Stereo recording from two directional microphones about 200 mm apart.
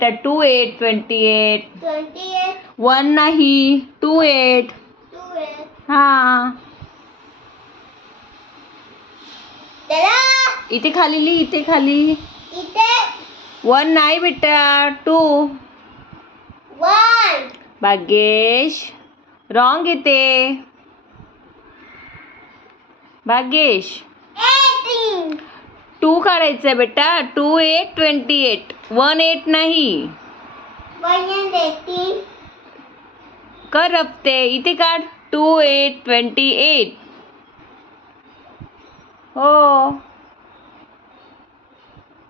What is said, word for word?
to eight twenty eight twenty eight one नाही to eight to eight हा इथे खाली लिही इथे खाली इथे वन नाही बेटा टू वन भाग्येश रॉंग येते भाग्येश टू काढायचं आहे बेटा to eight twenty eight one eight नाही कर रफ्ते इथे काढ टू एट ट्वेंटी एट हो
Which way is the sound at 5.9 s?
15° left (ahead or behind).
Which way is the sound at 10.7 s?
20° left (ahead or behind).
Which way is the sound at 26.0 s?
10° left (ahead or behind).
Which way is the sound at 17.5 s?
15° left (ahead or behind).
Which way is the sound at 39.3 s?
15° left (ahead or behind).